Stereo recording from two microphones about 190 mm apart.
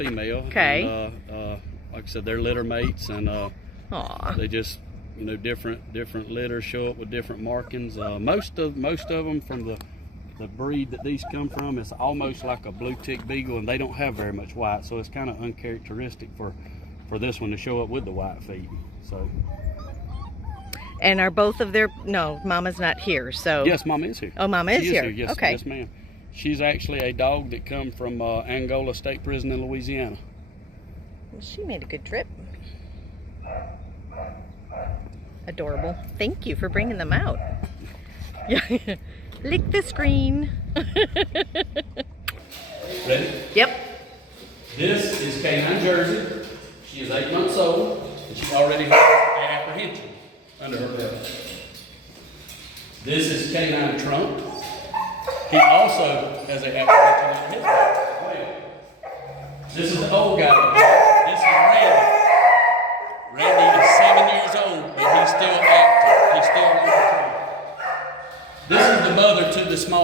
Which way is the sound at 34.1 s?
50° left (ahead or behind).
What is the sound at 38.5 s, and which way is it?
Speech, centre (ahead or behind).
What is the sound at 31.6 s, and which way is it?
Speech, 15° right (ahead or behind).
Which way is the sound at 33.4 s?
50° left (ahead or behind).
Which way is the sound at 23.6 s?
50° left (ahead or behind).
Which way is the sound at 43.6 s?
10° left (ahead or behind).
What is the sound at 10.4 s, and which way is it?
Speech, 40° left (ahead or behind).